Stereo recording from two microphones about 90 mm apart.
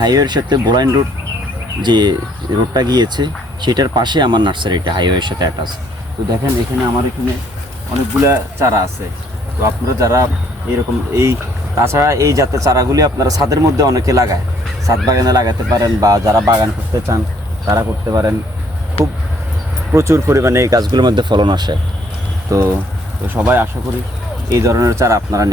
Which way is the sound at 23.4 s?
20° right (ahead or behind).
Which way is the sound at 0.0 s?
50° right (ahead or behind).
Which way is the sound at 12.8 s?
40° right (ahead or behind).